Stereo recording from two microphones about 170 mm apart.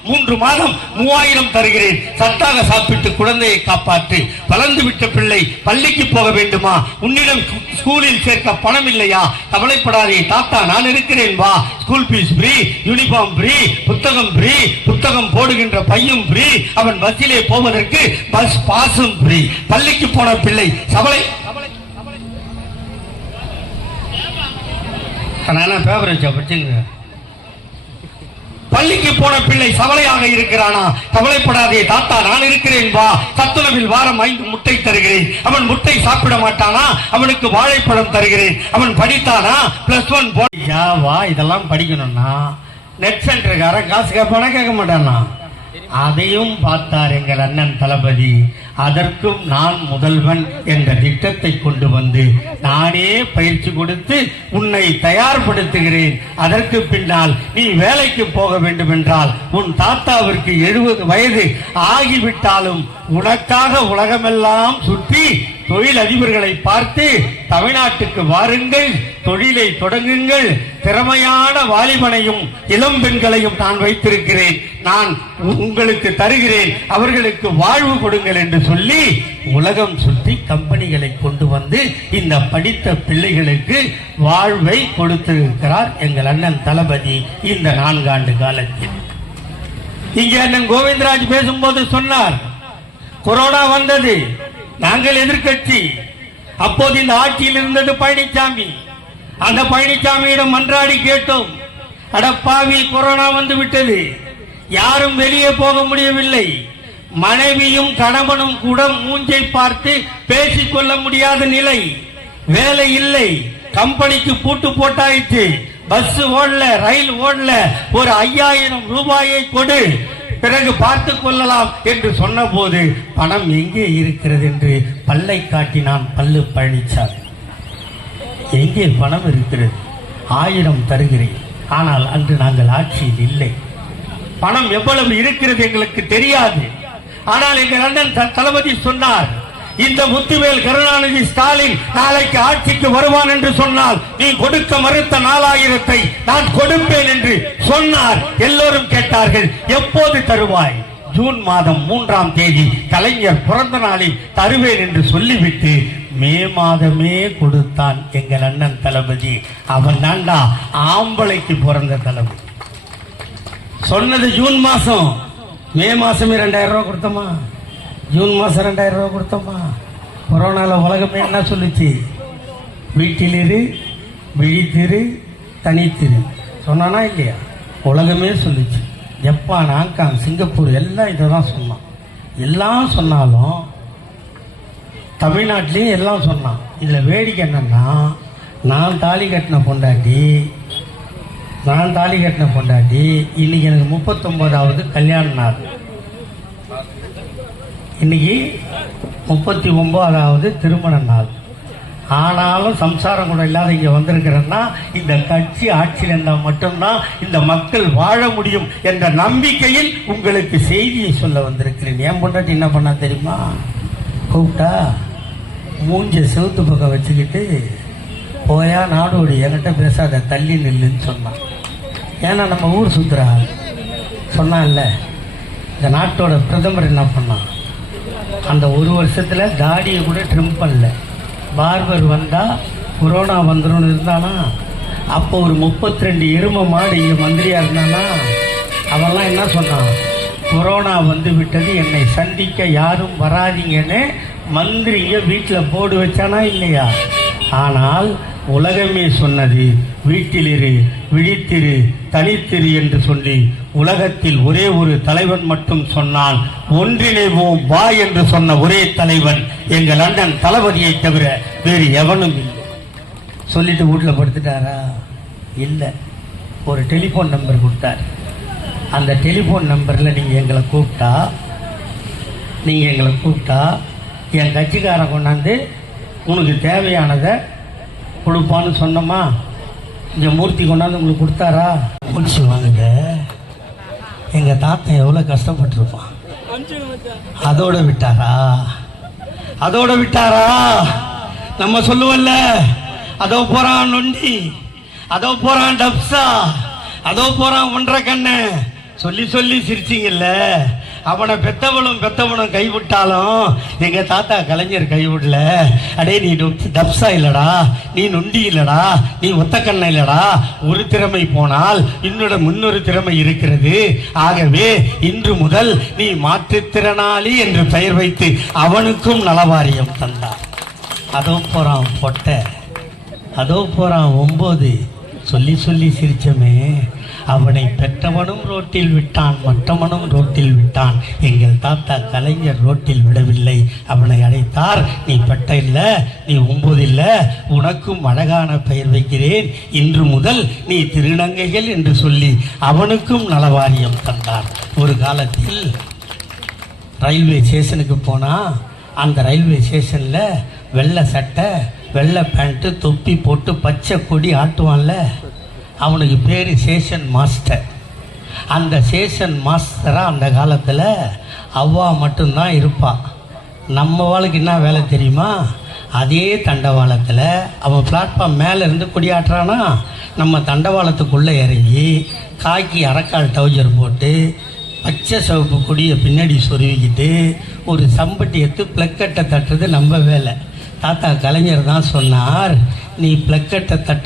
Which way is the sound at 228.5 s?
10° right (ahead or behind).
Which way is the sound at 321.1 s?
5° right (ahead or behind).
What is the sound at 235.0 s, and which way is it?
A man's voice, 10° right (ahead or behind).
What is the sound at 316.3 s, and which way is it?
A man's voice, centre (ahead or behind).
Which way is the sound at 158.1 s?
15° right (ahead or behind).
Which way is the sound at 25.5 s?
5° right (ahead or behind).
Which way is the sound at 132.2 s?
15° right (ahead or behind).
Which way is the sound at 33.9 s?
5° right (ahead or behind).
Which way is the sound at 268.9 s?
15° right (ahead or behind).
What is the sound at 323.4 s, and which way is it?
A man's voice, centre (ahead or behind).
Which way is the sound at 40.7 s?
15° right (ahead or behind).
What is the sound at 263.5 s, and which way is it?
A man's voice, 15° right (ahead or behind).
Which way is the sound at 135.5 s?
15° right (ahead or behind).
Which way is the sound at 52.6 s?
15° right (ahead or behind).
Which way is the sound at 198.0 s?
15° right (ahead or behind).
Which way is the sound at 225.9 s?
15° right (ahead or behind).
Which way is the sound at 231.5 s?
15° right (ahead or behind).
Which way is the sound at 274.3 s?
15° right (ahead or behind).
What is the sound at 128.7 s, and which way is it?
A man's voice, 15° right (ahead or behind).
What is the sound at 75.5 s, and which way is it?
A man's voice, 15° right (ahead or behind).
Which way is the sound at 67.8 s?
15° right (ahead or behind).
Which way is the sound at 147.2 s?
15° right (ahead or behind).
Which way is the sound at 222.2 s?
15° right (ahead or behind).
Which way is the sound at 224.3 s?
15° right (ahead or behind).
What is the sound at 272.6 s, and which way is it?
Speech, 15° right (ahead or behind).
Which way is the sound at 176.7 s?
15° right (ahead or behind).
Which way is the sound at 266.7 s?
15° right (ahead or behind).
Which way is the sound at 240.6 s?
15° right (ahead or behind).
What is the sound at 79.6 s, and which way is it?
A man's voice, 15° right (ahead or behind).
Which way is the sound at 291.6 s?
Centre (ahead or behind).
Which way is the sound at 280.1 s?
15° right (ahead or behind).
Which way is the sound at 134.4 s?
10° right (ahead or behind).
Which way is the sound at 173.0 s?
15° right (ahead or behind).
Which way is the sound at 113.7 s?
10° right (ahead or behind).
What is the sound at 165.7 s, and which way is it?
A man's voice, 15° right (ahead or behind).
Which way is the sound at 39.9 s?
5° right (ahead or behind).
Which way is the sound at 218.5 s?
15° right (ahead or behind).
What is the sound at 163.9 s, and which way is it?
A man's voice, 15° right (ahead or behind).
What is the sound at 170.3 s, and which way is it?
A man's voice, 15° right (ahead or behind).